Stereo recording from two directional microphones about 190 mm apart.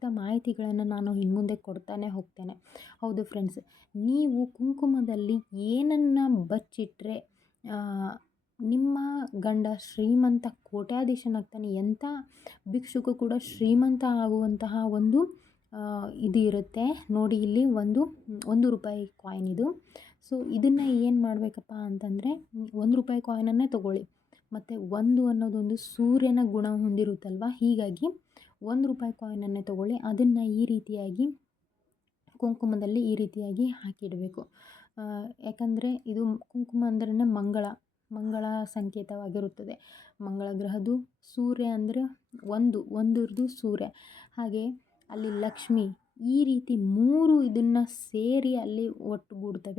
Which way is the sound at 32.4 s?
20° left (ahead or behind).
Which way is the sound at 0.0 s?
25° left (ahead or behind).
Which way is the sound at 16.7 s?
25° left (ahead or behind).